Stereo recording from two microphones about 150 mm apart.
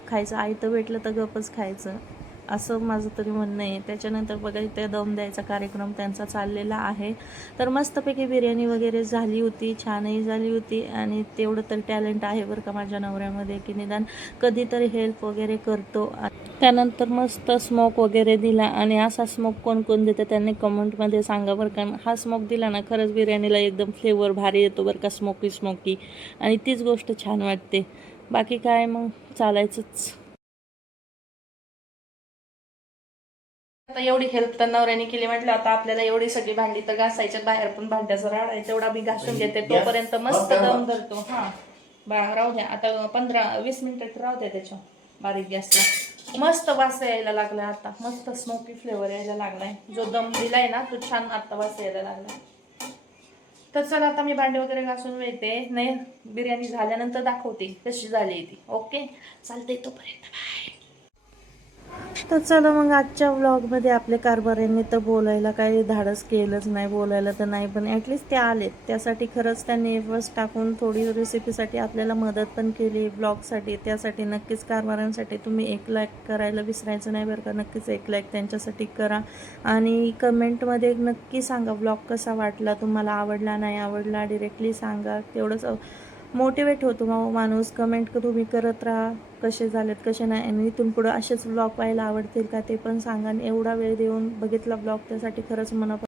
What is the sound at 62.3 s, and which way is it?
A woman's voice, 20° right (ahead or behind).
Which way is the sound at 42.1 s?
45° right (ahead or behind).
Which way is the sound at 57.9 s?
15° right (ahead or behind).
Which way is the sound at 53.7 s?
20° right (ahead or behind).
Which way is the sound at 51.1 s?
20° right (ahead or behind).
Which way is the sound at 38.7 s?
15° right (ahead or behind).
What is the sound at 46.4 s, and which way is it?
A woman's voice, 15° right (ahead or behind).